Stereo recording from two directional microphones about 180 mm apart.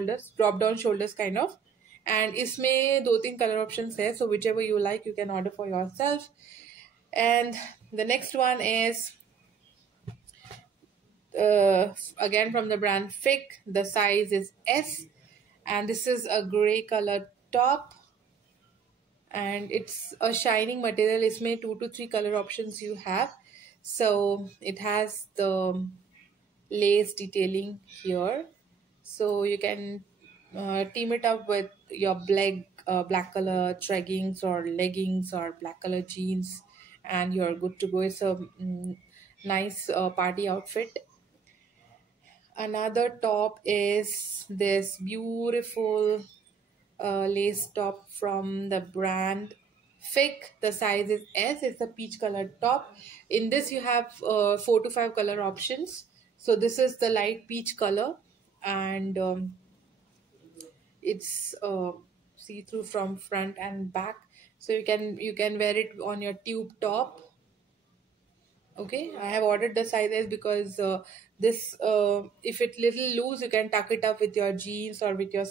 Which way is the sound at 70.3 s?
10° left (ahead or behind).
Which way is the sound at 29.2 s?
10° left (ahead or behind).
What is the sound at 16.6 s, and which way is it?
A woman's voice, 5° left (ahead or behind).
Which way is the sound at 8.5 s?
5° left (ahead or behind).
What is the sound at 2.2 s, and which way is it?
A woman's voice, 10° left (ahead or behind).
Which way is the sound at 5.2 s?
40° left (ahead or behind).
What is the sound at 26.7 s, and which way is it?
Speech, 10° left (ahead or behind).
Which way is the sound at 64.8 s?
10° left (ahead or behind).